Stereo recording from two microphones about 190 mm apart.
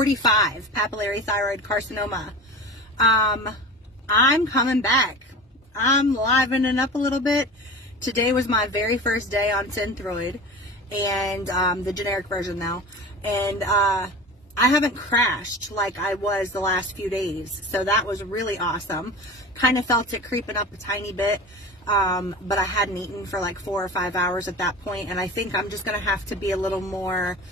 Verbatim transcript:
forty-five, papillary thyroid carcinoma. Um, I'm coming back. I'm livening up a little bit. Today was my very first day on Synthroid, and um, the generic version now. And uh, I haven't crashed like I was the last few days, so that was really awesome. Kind of felt it creeping up a tiny bit, um, but I hadn't eaten for like four or five hours at that point, and I think I'm just going to have to be a little more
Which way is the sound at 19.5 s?
15° left (ahead or behind).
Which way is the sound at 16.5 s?
10° left (ahead or behind).